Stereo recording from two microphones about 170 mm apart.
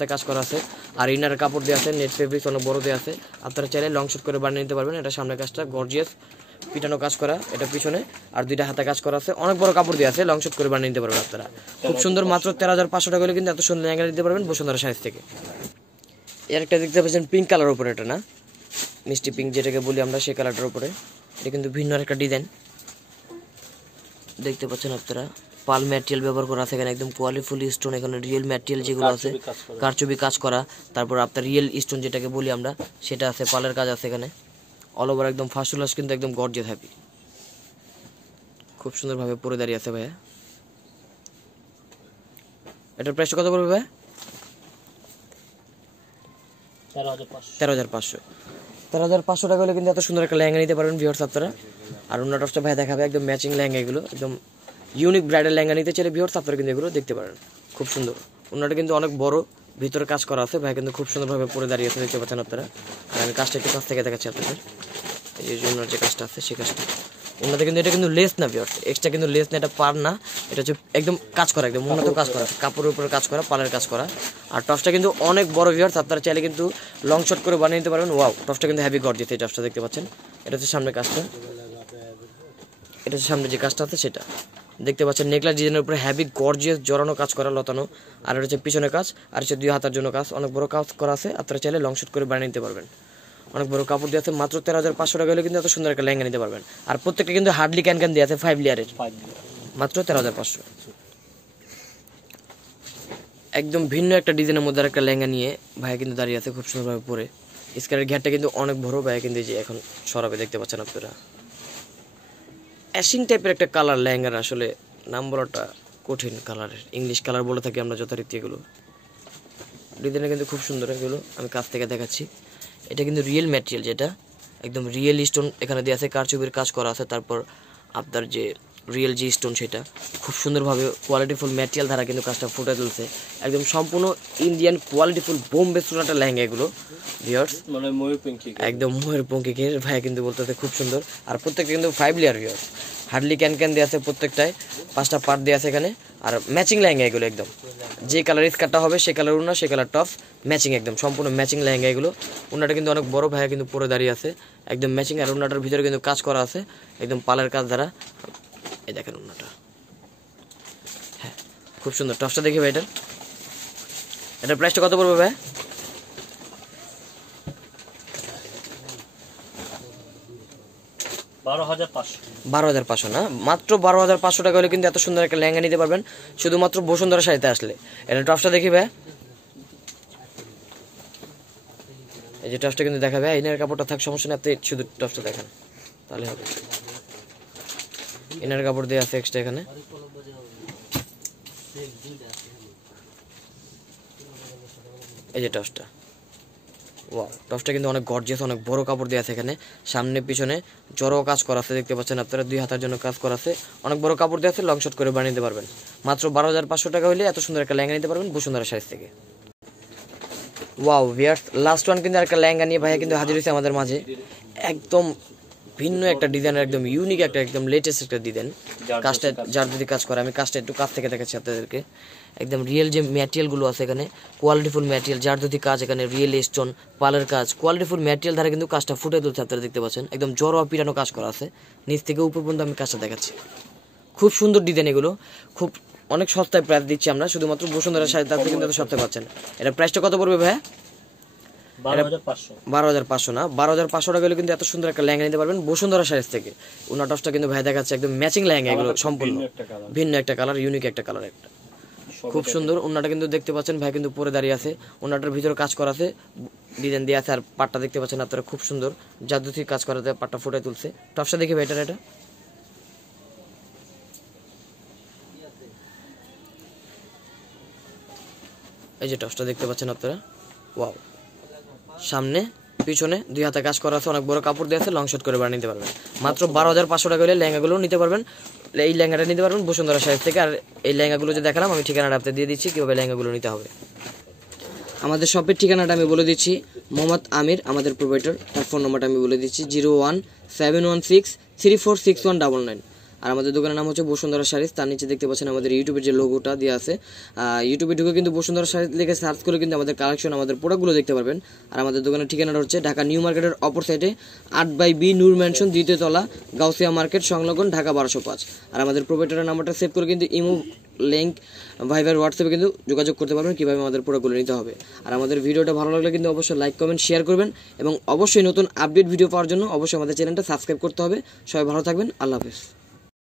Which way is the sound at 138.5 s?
Centre (ahead or behind).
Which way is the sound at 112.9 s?
Centre (ahead or behind).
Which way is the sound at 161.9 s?
Centre (ahead or behind).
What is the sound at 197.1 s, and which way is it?
Speech, centre (ahead or behind).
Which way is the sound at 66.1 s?
Centre (ahead or behind).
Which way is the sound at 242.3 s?
Centre (ahead or behind).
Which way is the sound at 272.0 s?
Centre (ahead or behind).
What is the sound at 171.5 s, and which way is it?
A man's voice, 15° left (ahead or behind).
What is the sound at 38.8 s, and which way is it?
Speech, 5° right (ahead or behind).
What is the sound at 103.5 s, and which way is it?
Speech, centre (ahead or behind).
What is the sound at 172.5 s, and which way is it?
Speech, 5° left (ahead or behind).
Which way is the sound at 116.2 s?
Centre (ahead or behind).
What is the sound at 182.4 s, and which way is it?
A man's voice, 5° left (ahead or behind).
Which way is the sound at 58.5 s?
Centre (ahead or behind).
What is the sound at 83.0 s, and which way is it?
Speech, 15° right (ahead or behind).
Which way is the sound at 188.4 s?
5° left (ahead or behind).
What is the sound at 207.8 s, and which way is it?
Speech, centre (ahead or behind).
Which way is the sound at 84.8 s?
Centre (ahead or behind).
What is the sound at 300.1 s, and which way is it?
A man's voice, centre (ahead or behind).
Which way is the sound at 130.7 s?
15° right (ahead or behind).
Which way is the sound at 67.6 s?
Centre (ahead or behind).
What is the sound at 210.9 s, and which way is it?
Speech, 5° left (ahead or behind).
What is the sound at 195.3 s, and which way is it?
Speech, 5° left (ahead or behind).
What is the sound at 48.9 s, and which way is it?
A man's voice, 20° right (ahead or behind).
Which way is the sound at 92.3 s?
Centre (ahead or behind).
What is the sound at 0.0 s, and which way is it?
Speech, 5° right (ahead or behind).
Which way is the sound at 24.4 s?
Centre (ahead or behind).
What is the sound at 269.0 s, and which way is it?
Speech, centre (ahead or behind).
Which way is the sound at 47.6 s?
Centre (ahead or behind).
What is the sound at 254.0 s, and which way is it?
Speech, 5° right (ahead or behind).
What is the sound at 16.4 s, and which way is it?
Speech, centre (ahead or behind).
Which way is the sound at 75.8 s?
Centre (ahead or behind).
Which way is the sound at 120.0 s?
10° right (ahead or behind).